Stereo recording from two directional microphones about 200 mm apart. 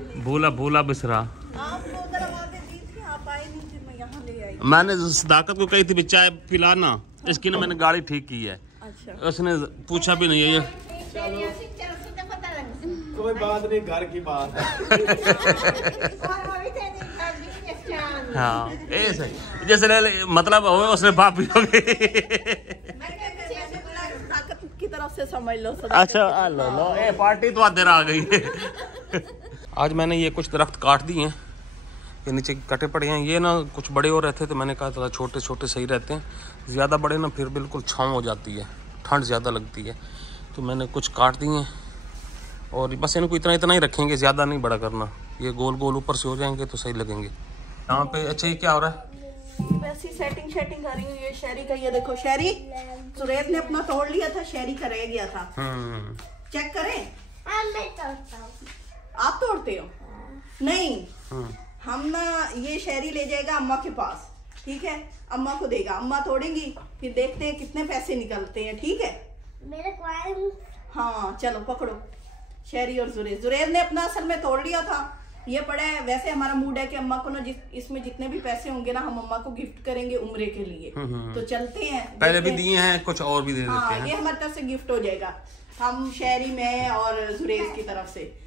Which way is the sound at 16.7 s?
Centre (ahead or behind).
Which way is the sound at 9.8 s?
30° right (ahead or behind).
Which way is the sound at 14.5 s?
15° right (ahead or behind).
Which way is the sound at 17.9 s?
5° right (ahead or behind).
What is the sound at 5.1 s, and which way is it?
A man's voice, 40° right (ahead or behind).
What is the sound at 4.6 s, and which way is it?
A man's voice, 15° right (ahead or behind).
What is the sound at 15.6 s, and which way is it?
Snicker, 20° right (ahead or behind).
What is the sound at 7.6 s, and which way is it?
A man's voice, 20° right (ahead or behind).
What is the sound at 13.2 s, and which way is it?
A man's voice, centre (ahead or behind).